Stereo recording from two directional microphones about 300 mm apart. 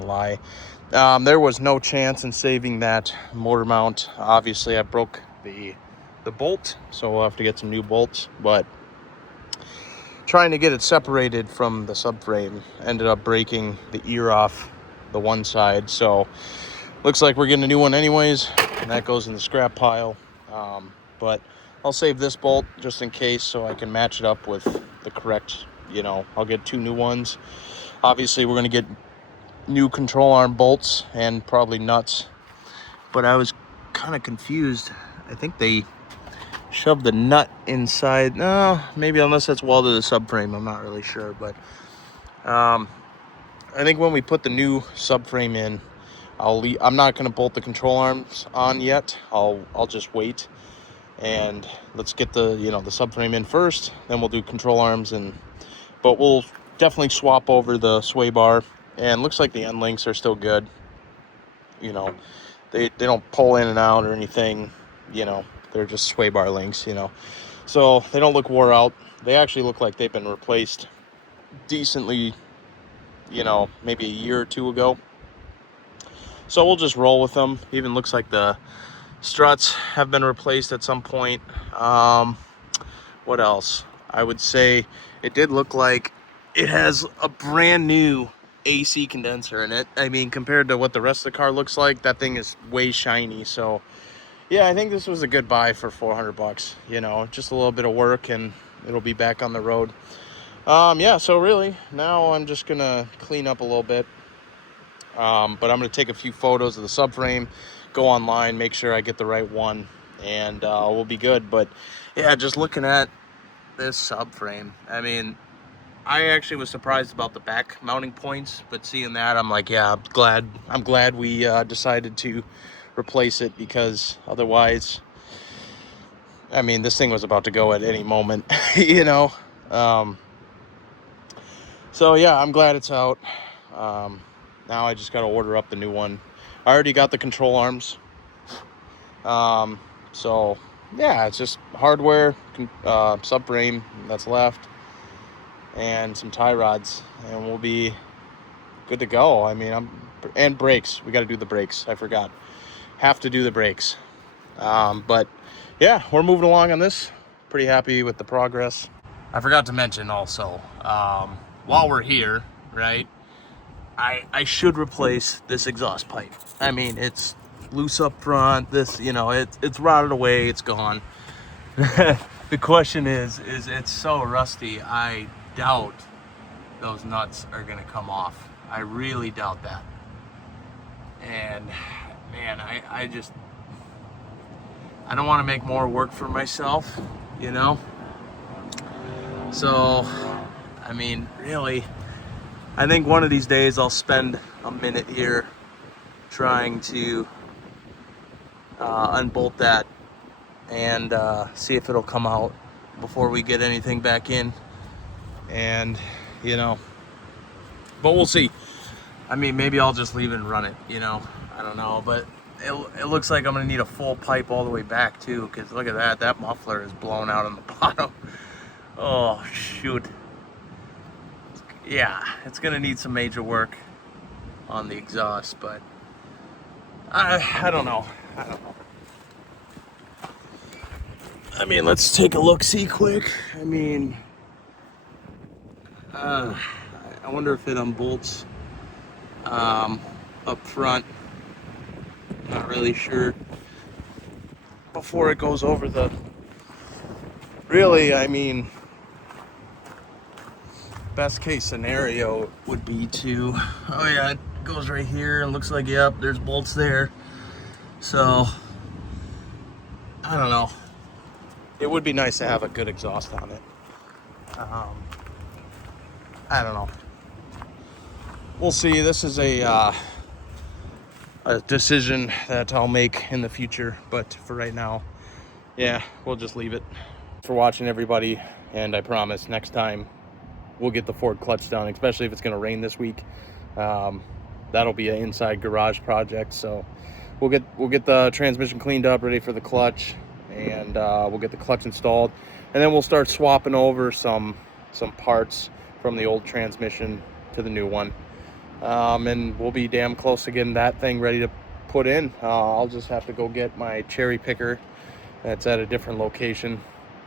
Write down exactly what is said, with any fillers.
lie. Um, there was no chance in saving that motor mount. Obviously, I broke the the bolt, so we'll have to get some new bolts, but trying to get it separated from the subframe ended up breaking the ear off the one side. So looks like we're getting a new one anyways, and that goes in the scrap pile. Um, but I'll save this bolt just in case, so I can match it up with the correct, you know, I'll get two new ones. Obviously, we're going to get new control arm bolts and probably nuts, but I was kind of confused. I think they shoved the nut inside. No, maybe, unless that's welded to the subframe, I'm not really sure. But um, I think when we put the new subframe in, I'll leave, I'm not going to bolt the control arms on yet. I'll I'll just wait, and let's get the you know the subframe in first. Then we'll do control arms, and but we'll definitely swap over the sway bar. And looks like the end links are still good. You know, they they don't pull in and out or anything. You know, they're just sway bar links. You know, so they don't look wore out. They actually look like they've been replaced decently. You know, maybe a year or two ago. So we'll just roll with them. Even looks like the struts have been replaced at some point. Um, what else? I would say it did look like it has a brand new A C condenser in it. I mean, compared to what the rest of the car looks like, that thing is way shiny. So yeah, I think this was a good buy for four hundred bucks. You know, just a little bit of work and it'll be back on the road. Um, yeah, so really now I'm just gonna clean up a little bit. Um, but I'm going to take a few photos of the subframe, go online, make sure I get the right one, and uh, we'll be good. But yeah, just looking at this subframe, I mean, I actually was surprised about the back mounting points, but seeing that, I'm like, yeah, I'm glad, I'm glad we uh, decided to replace it, because otherwise, I mean, this thing was about to go at any moment, you know. Um, so yeah, I'm glad it's out. Um, Now I just got to order up the new one. I already got the control arms. Um, so, yeah, it's just hardware, uh, subframe that's left, and some tie rods, and we'll be good to go. I mean, I'm and brakes. We got to do the brakes. I forgot. Have to do the brakes. Um, but, yeah, we're moving along on this. Pretty happy with the progress. I forgot to mention also, um, while we're here, right, I, I should replace this exhaust pipe. I mean, it's loose up front. This, you know, it's it's rotted away. It's gone. The question is, is it's so rusty. I doubt those nuts are gonna come off. I really doubt that. And man, I, I just, I don't want to make more work for myself, you know? So, I mean, really, I think one of these days I'll spend a minute here trying to uh, unbolt that and uh, see if it'll come out before we get anything back in. And, you know, but we'll see. I mean, maybe I'll just leave it and run it, you know? I don't know, but it, it looks like I'm gonna need a full pipe all the way back too, because look at that, that muffler is blown out on the bottom. Oh, shoot. Yeah, it's gonna need some major work on the exhaust, but I, I don't know. I don't know. I mean, let's take a look-see quick. I mean, uh, I wonder if it unbolts um, up front. Not really sure. Before it goes over the, really, I mean, best case scenario would be to, oh yeah, it goes right here. It looks like, yep, there's bolts there. So, I don't know. It would be nice to have a good exhaust on it. Um, I don't know. We'll see. This is a, uh, a decision that I'll make in the future, but for right now, yeah, we'll just leave it. Thanks for watching, everybody, and I promise next time we'll get the Ford clutch done, especially if it's going to rain this week. Um, that'll be an inside garage project, so we'll get we'll get the transmission cleaned up, ready for the clutch, and uh, we'll get the clutch installed, and then we'll start swapping over some some parts from the old transmission to the new one. Um, and we'll be damn close to getting that thing ready to put in. Uh, I'll just have to go get my cherry picker that's at a different location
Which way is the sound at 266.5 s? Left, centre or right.
Centre.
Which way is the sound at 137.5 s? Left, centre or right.
Left.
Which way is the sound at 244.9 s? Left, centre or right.
Centre.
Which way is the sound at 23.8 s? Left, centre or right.
Centre.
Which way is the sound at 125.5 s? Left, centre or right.
Centre.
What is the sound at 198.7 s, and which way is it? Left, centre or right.
Speech, centre.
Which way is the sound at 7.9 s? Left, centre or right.
Left.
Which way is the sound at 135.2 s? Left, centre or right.
Left.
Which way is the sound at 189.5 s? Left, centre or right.
Centre.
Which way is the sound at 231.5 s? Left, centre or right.
Left.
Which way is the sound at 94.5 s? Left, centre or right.
Left.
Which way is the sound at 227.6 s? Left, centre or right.
Centre.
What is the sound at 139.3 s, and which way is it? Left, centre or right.
Speech, centre.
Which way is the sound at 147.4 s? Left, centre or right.
Left.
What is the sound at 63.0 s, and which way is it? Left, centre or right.
Speech, centre.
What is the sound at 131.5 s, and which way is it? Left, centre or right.
Speech, left.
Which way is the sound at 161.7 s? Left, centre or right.
Centre.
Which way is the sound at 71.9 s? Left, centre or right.
Centre.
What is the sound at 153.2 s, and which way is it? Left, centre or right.
Speech, left.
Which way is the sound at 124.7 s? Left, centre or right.
Left.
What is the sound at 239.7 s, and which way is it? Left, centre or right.
Speech, centre.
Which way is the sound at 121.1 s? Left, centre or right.
Left.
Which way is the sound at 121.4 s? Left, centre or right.
Centre.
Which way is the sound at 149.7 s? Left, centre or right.
Centre.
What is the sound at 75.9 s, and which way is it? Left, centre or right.
Speech, left.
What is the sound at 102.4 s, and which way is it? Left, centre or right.
Speech, left.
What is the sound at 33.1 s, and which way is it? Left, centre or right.
Speech, centre.